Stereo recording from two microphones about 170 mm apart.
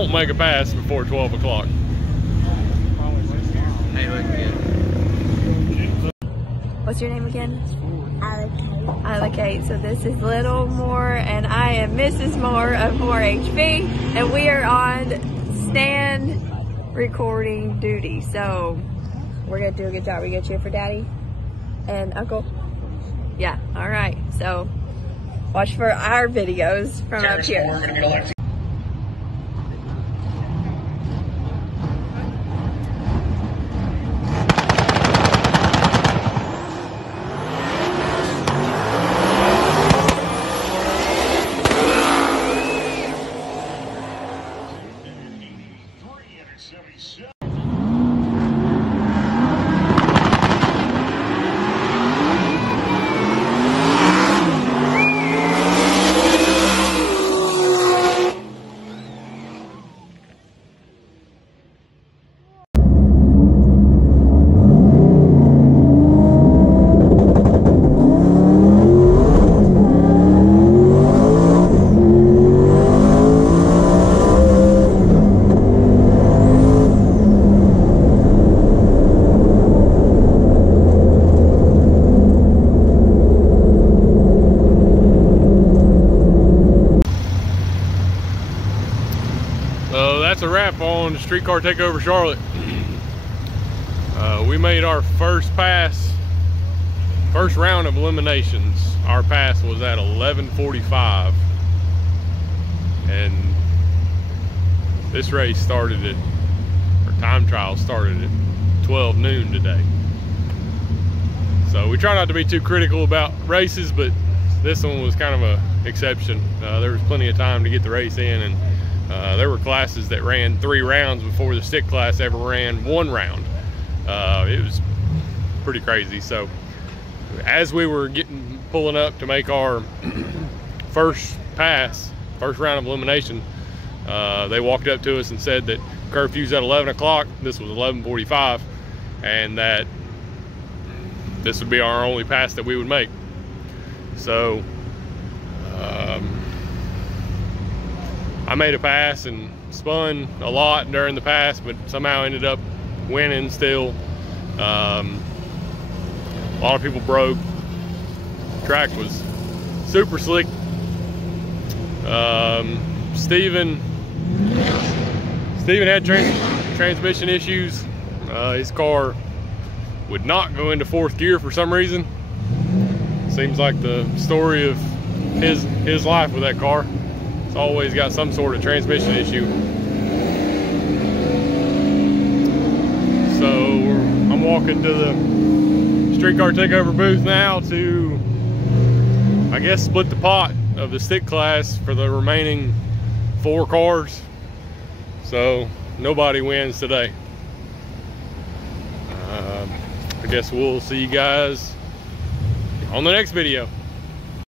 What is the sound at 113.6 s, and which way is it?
Speech, 10° right (ahead or behind).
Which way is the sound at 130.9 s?
10° right (ahead or behind).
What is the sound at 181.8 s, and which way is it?
Vehicle, 65° left (ahead or behind).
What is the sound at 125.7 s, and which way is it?
Speech, 10° right (ahead or behind).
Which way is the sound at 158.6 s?
15° right (ahead or behind).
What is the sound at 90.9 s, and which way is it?
Speech, 10° right (ahead or behind).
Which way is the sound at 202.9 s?
5° right (ahead or behind).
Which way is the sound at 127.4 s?
10° right (ahead or behind).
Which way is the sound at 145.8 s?
5° right (ahead or behind).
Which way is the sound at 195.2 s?
Centre (ahead or behind).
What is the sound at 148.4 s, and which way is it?
Speech, 10° right (ahead or behind).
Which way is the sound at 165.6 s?
Centre (ahead or behind).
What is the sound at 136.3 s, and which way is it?
Speech, 10° right (ahead or behind).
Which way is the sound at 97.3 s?
5° right (ahead or behind).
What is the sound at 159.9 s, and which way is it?
Speech, 5° right (ahead or behind).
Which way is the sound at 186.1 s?
10° right (ahead or behind).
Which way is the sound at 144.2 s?
20° right (ahead or behind).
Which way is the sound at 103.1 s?
10° right (ahead or behind).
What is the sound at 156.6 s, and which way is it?
Speech, 5° right (ahead or behind).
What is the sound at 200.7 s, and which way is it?
Speech, 15° right (ahead or behind).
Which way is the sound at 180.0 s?
65° left (ahead or behind).